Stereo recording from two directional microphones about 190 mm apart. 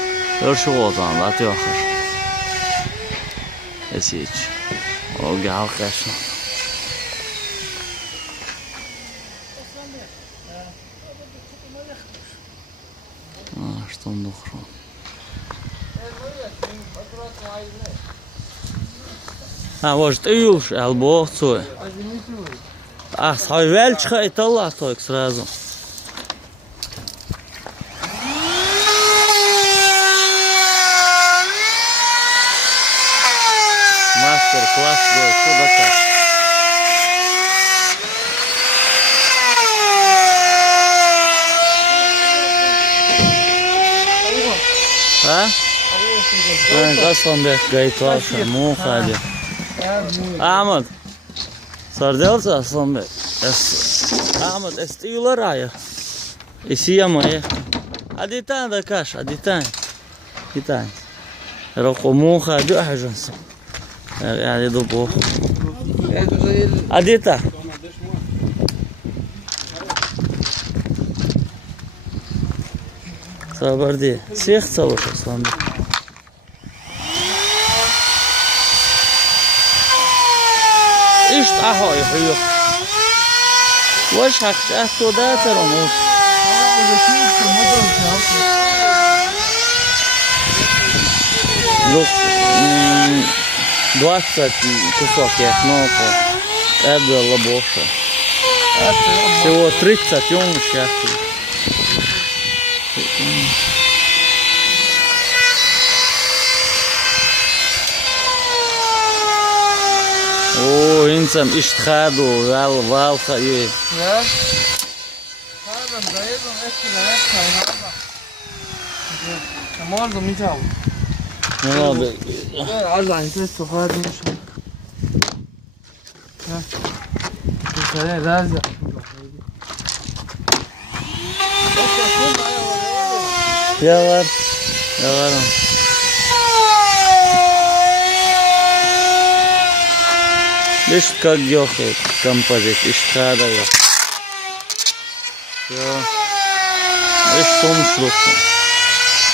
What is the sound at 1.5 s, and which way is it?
Train, 45° right (ahead or behind).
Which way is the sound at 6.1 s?
50° right (ahead or behind).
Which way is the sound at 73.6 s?
10° right (ahead or behind).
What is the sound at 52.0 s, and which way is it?
Speech, 15° right (ahead or behind).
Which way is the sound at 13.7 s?
Centre (ahead or behind).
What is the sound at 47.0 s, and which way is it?
Speech, 5° right (ahead or behind).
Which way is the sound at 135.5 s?
50° right (ahead or behind).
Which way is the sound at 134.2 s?
50° right (ahead or behind).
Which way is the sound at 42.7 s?
45° left (ahead or behind).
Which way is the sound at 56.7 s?
5° right (ahead or behind).